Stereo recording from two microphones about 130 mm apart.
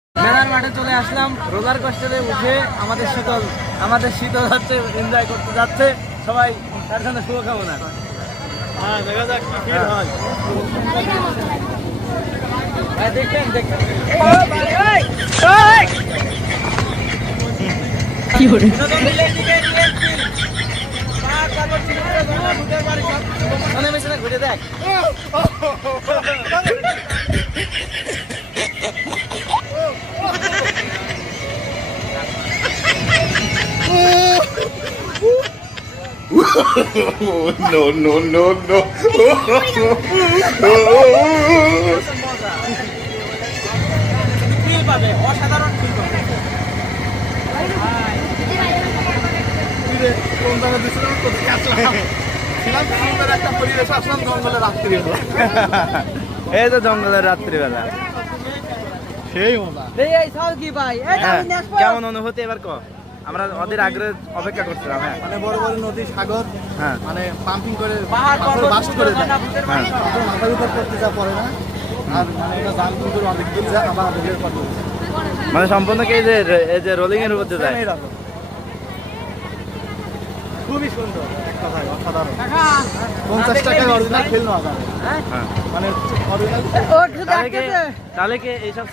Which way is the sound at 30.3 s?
Centre (ahead or behind).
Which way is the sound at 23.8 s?
30° right (ahead or behind).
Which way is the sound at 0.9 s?
30° right (ahead or behind).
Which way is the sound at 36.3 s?
Centre (ahead or behind).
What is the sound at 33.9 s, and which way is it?
Music, 30° right (ahead or behind).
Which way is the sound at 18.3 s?
Centre (ahead or behind).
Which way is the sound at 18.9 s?
Centre (ahead or behind).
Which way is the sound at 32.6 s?
Centre (ahead or behind).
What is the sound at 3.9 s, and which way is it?
Speech, 35° right (ahead or behind).